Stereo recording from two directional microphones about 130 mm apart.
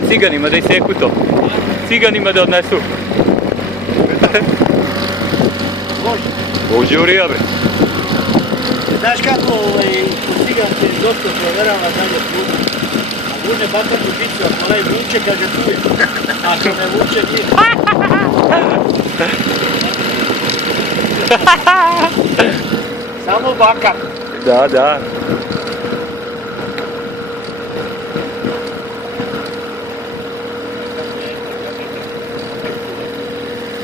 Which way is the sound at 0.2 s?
20° right (ahead or behind).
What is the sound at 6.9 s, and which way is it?
Speech, 15° right (ahead or behind).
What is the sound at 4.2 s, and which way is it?
Vehicle, 20° right (ahead or behind).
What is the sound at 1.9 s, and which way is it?
Speech, 10° right (ahead or behind).